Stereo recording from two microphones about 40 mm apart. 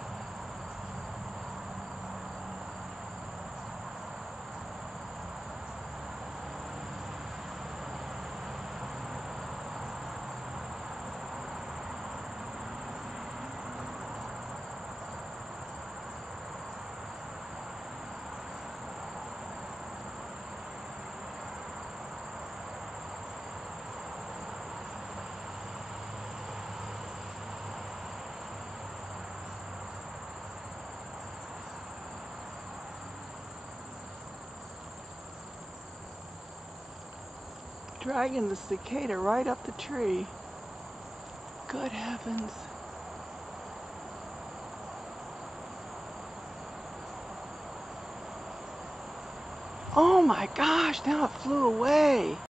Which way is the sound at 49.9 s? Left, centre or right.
Centre.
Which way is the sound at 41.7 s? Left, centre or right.
Centre.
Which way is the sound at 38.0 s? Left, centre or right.
Centre.